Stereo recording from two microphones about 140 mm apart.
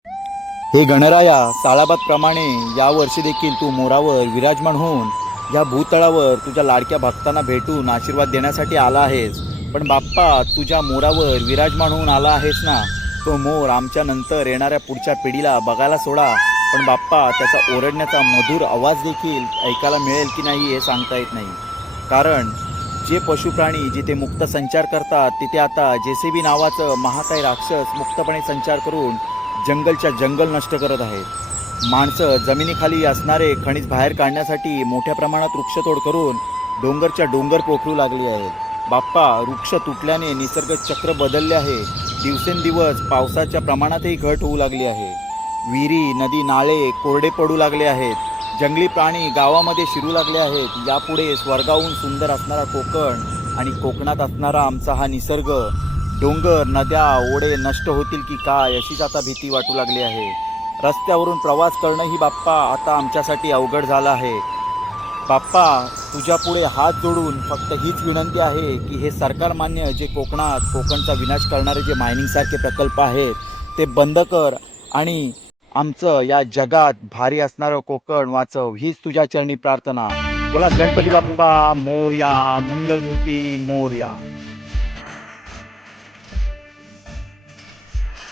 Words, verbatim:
हे गणराया, साळाबादप्रमाणे यावर्षी देखील तू मोरावर विराजमान होऊन या भूतळावर तुझ्या लाडक्या भक्तांना भेटून आशीर्वाद देण्यासाठी आला आहेस. पण बाप्पा, तुझ्या मोरावर विराजमान होऊन आला आहेस ना, तो मोर आमच्या नंतर येणाऱ्या पुढच्या पिढीला बघायला सोडा, पण बाप्पा त्याचा ओरडण्याचा मधुर आवाज देखील ऐकायला मिळेल की नाही हे सांगता येत नाही. कारण जे पशुप्राणी जिथे मुक्त संचार करतात तिथे आता जेसीबी नावाचं महाकाय राक्षस मुक्तपणे संचार करून जंगलच्या जंगल नष्ट करत आहेत. माणसं जमिनीखाली असणारे खनिज बाहेर काढण्यासाठी मोठ्या प्रमाणात वृक्षतोड करून डोंगरच्या डोंगर पोखरू लागले आहेत. बाप्पा, वृक्ष तुटल्याने निसर्ग चक्र बदलले आहे. दिवसेंदिवस पावसाच्या प्रमाणातही घट होऊ लागली आहे. विहिरी, नदी, नाळे कोरडे पडू लागले आहेत. जंगली प्राणी गावामध्ये शिरू लागले आहेत. यापुढे स्वर्गाहून सुंदर असणारा कोकण आणि कोकणात असणारा आमचा हा निसर्ग, डोंगर, नद्या, ओढे नष्ट होतील की काय अशीच आता भीती वाटू लागली आहे. रस्त्यावरून प्रवास करणंही बाप्पा आता आमच्यासाठी अवघड झालं आहे. बाप्पा, तुझ्यापुढे हात जोडून फक्त हीच विनंती आहे की हे सरकारमान्य जे कोकणात कोकणचा विनाश करणारे जे मायनिंगसारखे प्रकल्प आहेत ते बंद कर आणि आमचं या जगात भारी असणारं कोकण वाचव, हीच तुझ्या चरणी प्रार्थना. बोला गणपती बाप्पा मोरया, मंगलमूर्ती मोरया.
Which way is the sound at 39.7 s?
65° left (ahead or behind).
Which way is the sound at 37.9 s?
40° left (ahead or behind).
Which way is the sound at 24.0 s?
60° left (ahead or behind).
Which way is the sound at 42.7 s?
55° left (ahead or behind).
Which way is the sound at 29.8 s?
60° left (ahead or behind).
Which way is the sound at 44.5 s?
40° left (ahead or behind).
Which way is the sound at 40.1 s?
50° left (ahead or behind).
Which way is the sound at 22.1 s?
55° left (ahead or behind).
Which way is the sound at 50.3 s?
30° left (ahead or behind).